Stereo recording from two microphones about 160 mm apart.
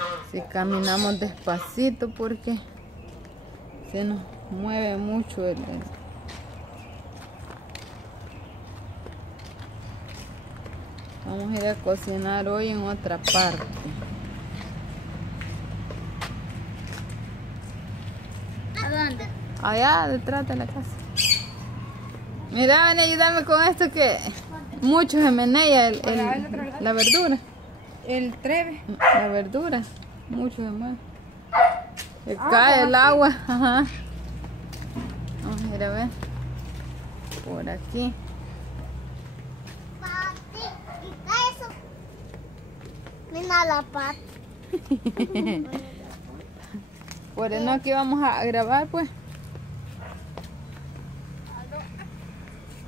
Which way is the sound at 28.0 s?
50° right (ahead or behind).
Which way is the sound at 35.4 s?
25° right (ahead or behind).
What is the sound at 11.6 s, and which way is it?
Speech, 30° right (ahead or behind).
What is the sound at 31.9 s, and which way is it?
A woman's voice, 25° right (ahead or behind).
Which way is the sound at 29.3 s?
30° right (ahead or behind).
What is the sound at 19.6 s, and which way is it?
A woman's voice, 20° right (ahead or behind).